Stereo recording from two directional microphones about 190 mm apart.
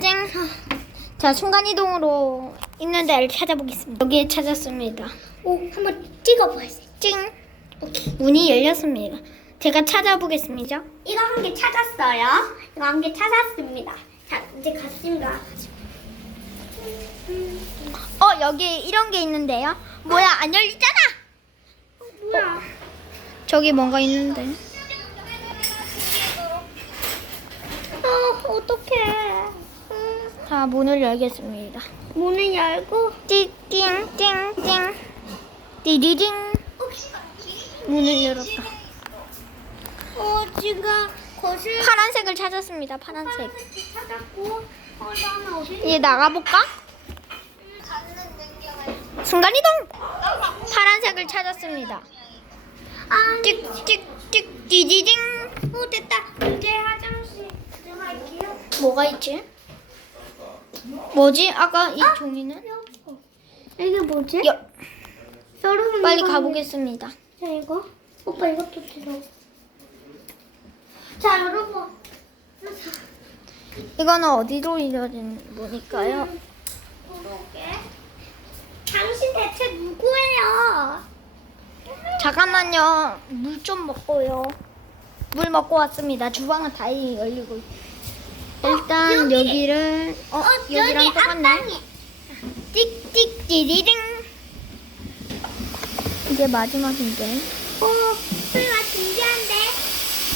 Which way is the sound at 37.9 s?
10° left (ahead or behind).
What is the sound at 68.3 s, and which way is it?
Speech, 25° right (ahead or behind).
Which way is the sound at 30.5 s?
30° right (ahead or behind).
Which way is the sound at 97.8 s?
45° right (ahead or behind).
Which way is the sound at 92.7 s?
5° left (ahead or behind).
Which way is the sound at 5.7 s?
45° left (ahead or behind).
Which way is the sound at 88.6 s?
15° left (ahead or behind).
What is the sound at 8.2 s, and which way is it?
Speech, 5° left (ahead or behind).